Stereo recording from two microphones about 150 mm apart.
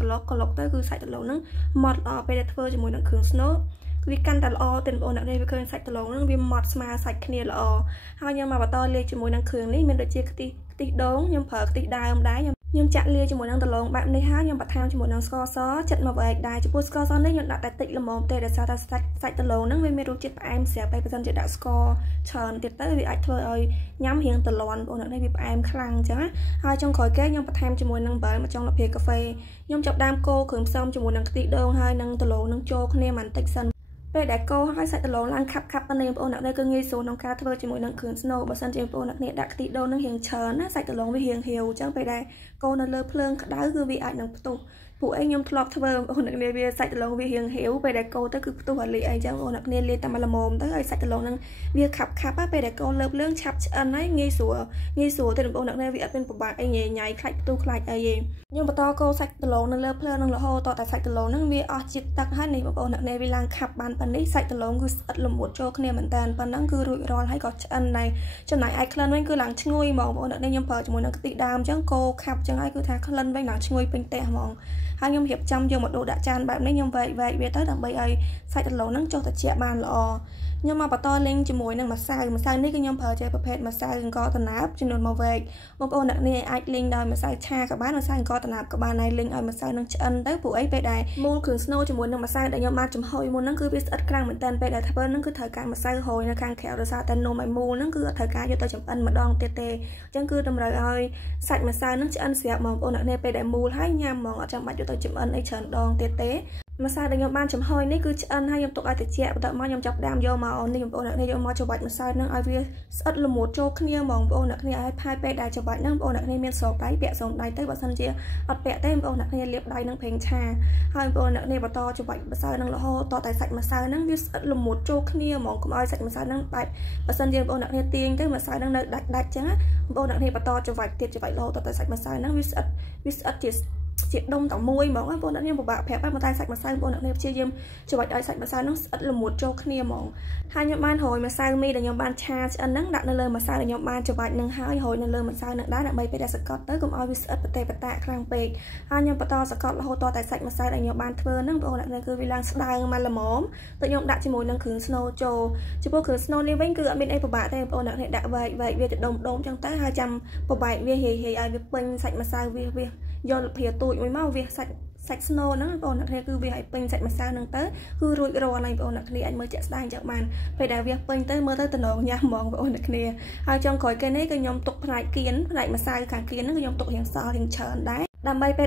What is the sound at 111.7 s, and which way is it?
A woman's voice, 20° left (ahead or behind).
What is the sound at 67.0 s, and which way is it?
A woman's voice, 20° left (ahead or behind).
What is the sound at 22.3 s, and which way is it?
Speech, 15° left (ahead or behind).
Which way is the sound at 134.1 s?
20° left (ahead or behind).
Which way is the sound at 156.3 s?
15° left (ahead or behind).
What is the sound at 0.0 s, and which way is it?
A woman's voice, 10° left (ahead or behind).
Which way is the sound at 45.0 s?
15° left (ahead or behind).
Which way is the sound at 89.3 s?
20° left (ahead or behind).